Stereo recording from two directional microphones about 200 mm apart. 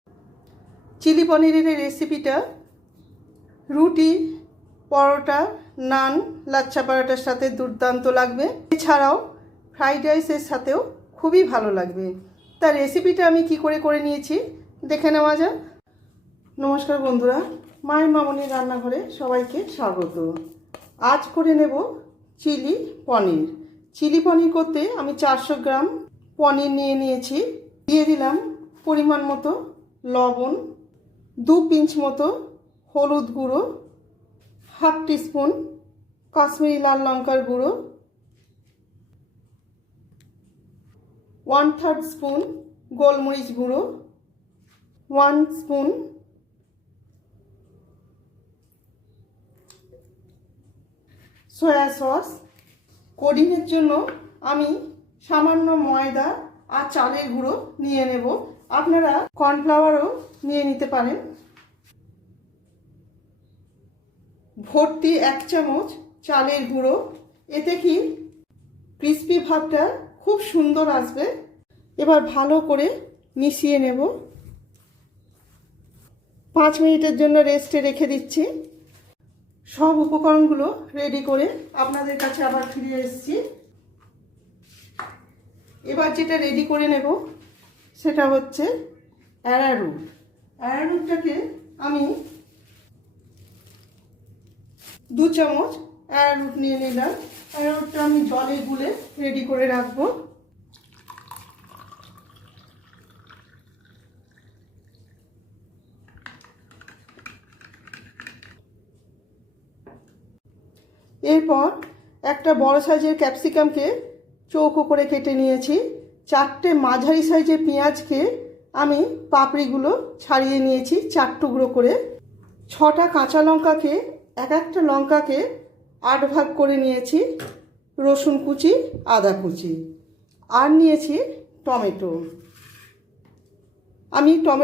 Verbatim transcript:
Chilli পনিরের এই রেসিপিটা রুটি, পরোটা, নান, লাচ্ছা পরোটার সাথে দুর্দান্ত লাগবে। এছাড়াও ফ্রাইড রাইসের সাথেও খুবই ভালো লাগবে। তার রেসিপিটা আমি কি করে করে নিয়েছি দেখে নেওয়া যাক। নমস্কার বন্ধুরা, মায়ের মামনির রান্নাঘরে সবাইকে স্বাগত। আজ করে নেব চিলি পনির। চিলি পনির করতে আমি চারশো গ্রাম পনির নিয়ে নিয়েছি। দিয়ে দিলাম পরিমাণ মতো লবণ, দু পিঞ্চ মতো হলুদ গুঁড়ো, হাফ টিস্পুন কাশ্মীরি লাল লঙ্কার গুঁড়ো, ওয়ান থার্ড স্পুন গোলমরিচ গুঁড়ো, ওয়ান স্পুন সয়া সস। কোডিংয়ের জন্য আমি সামান্য ময়দা আর চালের গুঁড়ো নিয়ে নেব। আপনারা কর্নফ্লাওয়ারও নিয়ে নিতে পারেন। ভর্তি এক চামচ চালের গুঁড়ো, এতে কি ক্রিস্পি ভাবটা খুব সুন্দর আসবে। এবার ভালো করে মিশিয়ে নেব। পাঁচ মিনিটের জন্য রেস্টে রেখে দিচ্ছি। সব উপকরণগুলো রেডি করে আপনাদের কাছে আবার ফিরে এসেছি। এবার যেটা রেডি করে নেব সেটা হচ্ছে অ্যারারুট। অ্যারারুটটাকে আমি দু চামচ অ্যারারুট নিয়ে নিলাম। অ্যারারুটটা আমি জলে গুলে রেডি করে রাখবো। এরপর একটা বড় সাইজের ক্যাপসিকামকে চৌকো করে কেটে নিয়েছি। চারটে মাঝারি সাইজের পেঁয়াজকে আমি পাপড়িগুলো ছাড়িয়ে নিয়েছি চার টুকরো করে। ছটা কাঁচা লঙ্কাকে এক একটা লঙ্কাকে আট ভাগ করে নিয়েছি। রসুন কুচি, আদা কুচি, আর নিয়েছি টমেটো। আমি টমেটো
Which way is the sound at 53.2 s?
30° left (ahead or behind).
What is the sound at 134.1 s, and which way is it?
A woman's voice, 25° left (ahead or behind).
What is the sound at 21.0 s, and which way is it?
A woman's voice, 15° left (ahead or behind).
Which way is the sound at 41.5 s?
30° left (ahead or behind).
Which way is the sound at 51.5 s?
20° left (ahead or behind).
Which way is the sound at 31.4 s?
15° left (ahead or behind).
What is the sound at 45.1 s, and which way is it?
A woman's voice, 25° left (ahead or behind).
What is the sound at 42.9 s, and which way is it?
A woman's voice, 35° left (ahead or behind).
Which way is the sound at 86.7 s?
40° left (ahead or behind).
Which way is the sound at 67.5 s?
35° left (ahead or behind).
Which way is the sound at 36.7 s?
25° left (ahead or behind).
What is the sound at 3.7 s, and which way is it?
A woman's voice, centre (ahead or behind).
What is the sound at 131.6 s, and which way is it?
A woman's voice, 10° left (ahead or behind).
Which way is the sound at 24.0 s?
20° left (ahead or behind).